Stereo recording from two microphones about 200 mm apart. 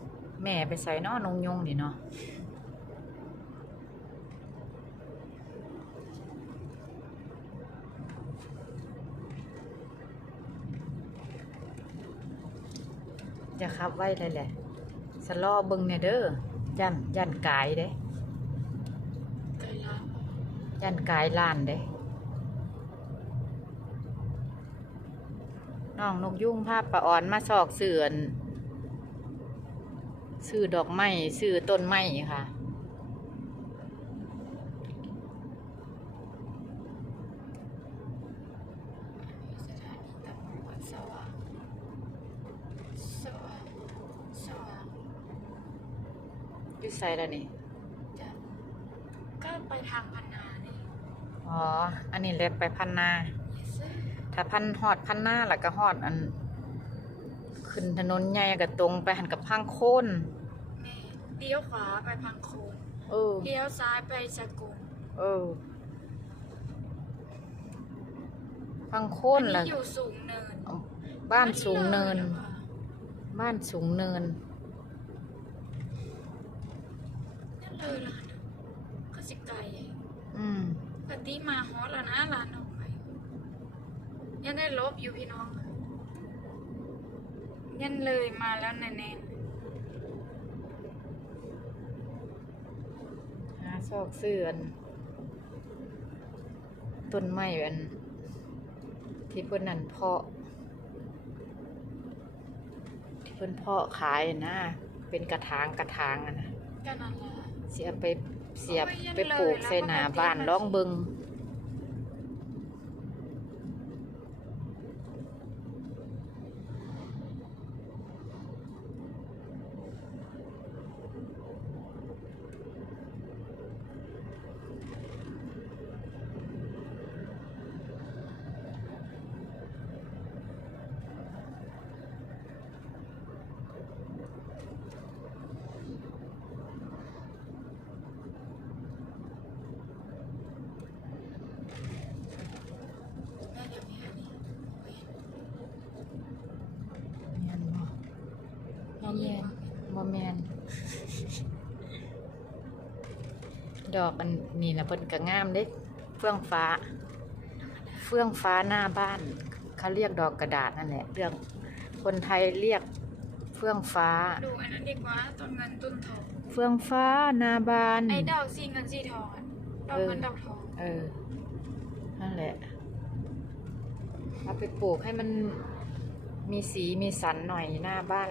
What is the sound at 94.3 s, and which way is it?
Speech, 15° left (ahead or behind).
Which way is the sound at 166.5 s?
10° left (ahead or behind).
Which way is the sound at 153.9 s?
25° left (ahead or behind).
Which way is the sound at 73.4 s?
15° left (ahead or behind).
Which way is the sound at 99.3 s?
15° left (ahead or behind).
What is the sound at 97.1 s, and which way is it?
Speech, 10° left (ahead or behind).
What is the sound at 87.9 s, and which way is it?
Speech, 40° left (ahead or behind).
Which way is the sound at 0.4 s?
10° left (ahead or behind).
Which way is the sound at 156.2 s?
10° left (ahead or behind).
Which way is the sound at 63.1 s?
20° left (ahead or behind).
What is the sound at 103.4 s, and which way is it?
Speech, 5° left (ahead or behind).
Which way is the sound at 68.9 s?
15° left (ahead or behind).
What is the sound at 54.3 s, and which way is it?
A woman's voice, 10° left (ahead or behind).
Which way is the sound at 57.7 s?
20° left (ahead or behind).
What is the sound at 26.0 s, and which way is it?
Speech, 10° left (ahead or behind).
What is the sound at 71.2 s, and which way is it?
A woman's voice, 15° left (ahead or behind).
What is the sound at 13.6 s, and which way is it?
A woman's voice, 10° left (ahead or behind).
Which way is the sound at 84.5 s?
50° right (ahead or behind).